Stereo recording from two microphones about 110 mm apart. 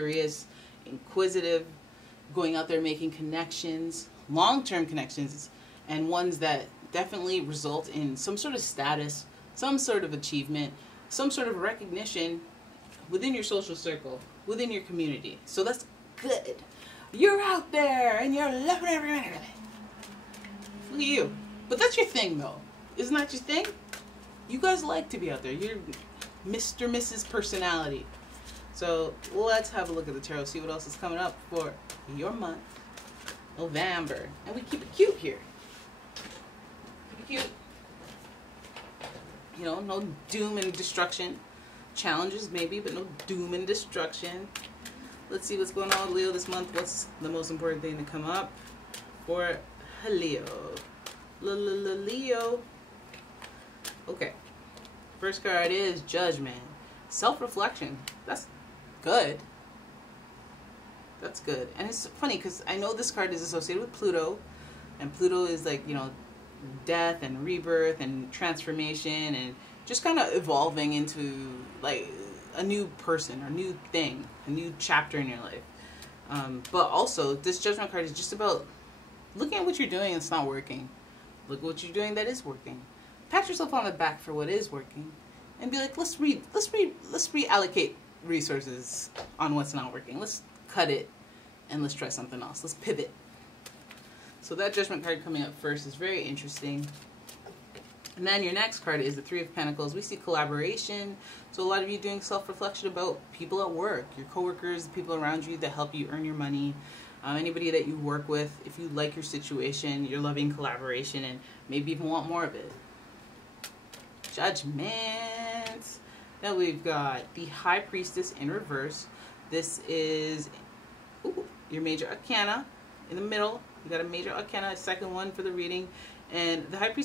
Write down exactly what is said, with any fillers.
curious, inquisitive, going out there making connections, long-term connections, and ones that definitely result in some sort of status, some sort of achievement, some sort of recognition within your social circle, within your community. So that's good. You're out there and you're loving every minute of it. Look at you. But that's your thing, though. Isn't that your thing? You guys like to be out there. You're Mister Missus Personality. So let's have a look at the tarot, see what else is coming up for your month, November. And we keep it cute here. Keep it cute. You know, no doom and destruction. Challenges maybe, but no doom and destruction. Let's see what's going on with Leo this month. What's the most important thing to come up for Leo? Leo. Okay. First card is Judgment. Self-reflection. That's good. That's good. And it's funny because I know this card is associated with Pluto. And Pluto is like, you know, death and rebirth and transformation and just kind of evolving into like a new person or new thing, a new chapter in your life. Um, but also, this Judgment card is just about looking at what you're doing and it's not working. Look at what you're doing that is working. Pat yourself on the back for what is working, and be like, let's read, let's read, let's reallocate resources on what's not working. Let's cut it, and let's try something else. Let's pivot. So that Judgment card coming up first is very interesting. And then your next card is the Three of Pentacles. We see collaboration. So a lot of you doing self-reflection about people at work, your coworkers, the people around you that help you earn your money, um, anybody that you work with. If you like your situation, you're loving collaboration and maybe even want more of it. Judgment. Now we've got the High Priestess in reverse. This is ooh, your Major Arcana in the middle. You got a Major Arcana, a second one for the reading. And the High Priestess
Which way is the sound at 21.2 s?
5° left (ahead or behind).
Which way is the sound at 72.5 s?
25° left (ahead or behind).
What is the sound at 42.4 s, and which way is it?
A woman's voice, 20° left (ahead or behind).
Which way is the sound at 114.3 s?
25° left (ahead or behind).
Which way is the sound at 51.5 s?
20° left (ahead or behind).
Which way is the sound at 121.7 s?
25° left (ahead or behind).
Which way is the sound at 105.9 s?
20° left (ahead or behind).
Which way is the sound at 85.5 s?
25° left (ahead or behind).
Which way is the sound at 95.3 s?
35° left (ahead or behind).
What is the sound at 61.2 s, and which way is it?
A woman's voice, 20° left (ahead or behind).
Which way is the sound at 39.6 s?
5° left (ahead or behind).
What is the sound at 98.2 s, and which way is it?
Speech, 15° left (ahead or behind).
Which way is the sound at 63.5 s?
25° left (ahead or behind).